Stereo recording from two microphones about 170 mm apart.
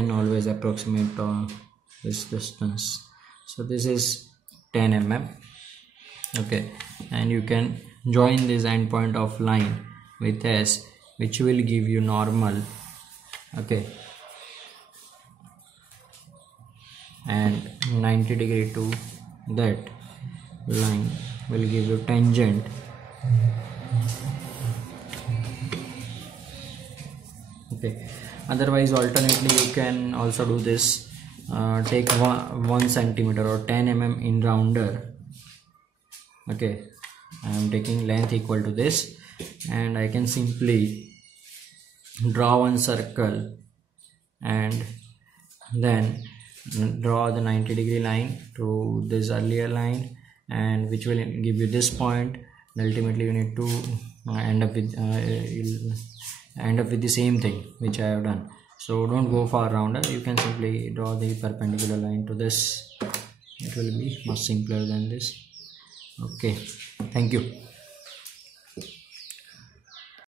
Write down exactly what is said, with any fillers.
and always approximate uh, this distance. So this is ten millimeters. Okay, and you can join this endpoint of line with S, which will give you normal. Okay, and ninety degree to that line will give you tangent. Okay, otherwise alternately you can also do this, uh, take one, one centimeter or ten millimeters in rounder. Okay, I am taking length equal to this, and I can simply draw one circle and then draw the ninety degree line to this earlier line, and which will give you this point. Ultimately you need to uh, end up with uh, you'll end up with the same thing which I have done. So don't go for rounder, you can simply draw the perpendicular line to this. It will be much simpler than this. Okay, thank you.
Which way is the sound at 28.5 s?
15° right (ahead or behind).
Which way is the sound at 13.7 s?
20° right (ahead or behind).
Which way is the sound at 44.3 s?
10° right (ahead or behind).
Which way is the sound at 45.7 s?
10° right (ahead or behind).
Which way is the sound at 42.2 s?
10° right (ahead or behind).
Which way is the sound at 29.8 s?
10° right (ahead or behind).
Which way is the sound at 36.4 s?
5° right (ahead or behind).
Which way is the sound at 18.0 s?
10° right (ahead or behind).